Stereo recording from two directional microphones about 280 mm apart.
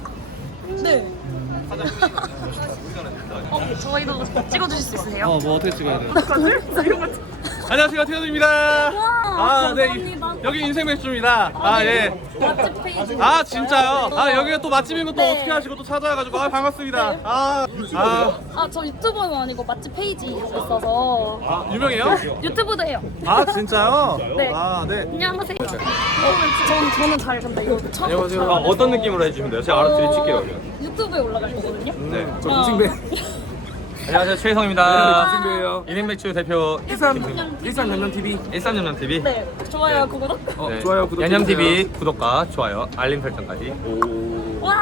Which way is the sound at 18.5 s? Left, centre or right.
Centre.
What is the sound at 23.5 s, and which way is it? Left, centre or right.
A man's voice, centre.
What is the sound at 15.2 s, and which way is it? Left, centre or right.
A man's voice, centre.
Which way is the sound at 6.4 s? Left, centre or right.
Centre.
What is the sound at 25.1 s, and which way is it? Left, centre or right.
Speech, centre.